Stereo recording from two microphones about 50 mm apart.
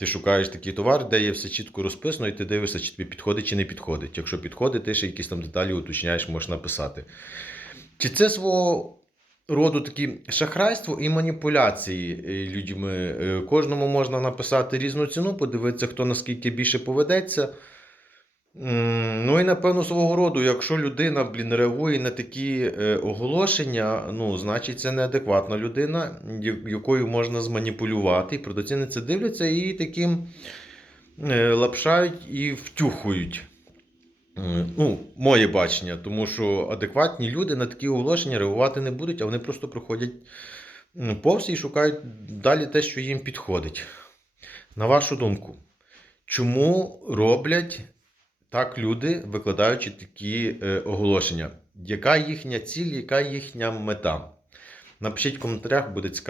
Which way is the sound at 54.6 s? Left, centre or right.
Left.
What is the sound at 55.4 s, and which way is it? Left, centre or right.
Speech, left.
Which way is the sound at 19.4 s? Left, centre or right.
Left.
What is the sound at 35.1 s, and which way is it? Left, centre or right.
Speech, centre.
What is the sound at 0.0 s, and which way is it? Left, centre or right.
Speech, left.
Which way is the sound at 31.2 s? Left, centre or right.
Left.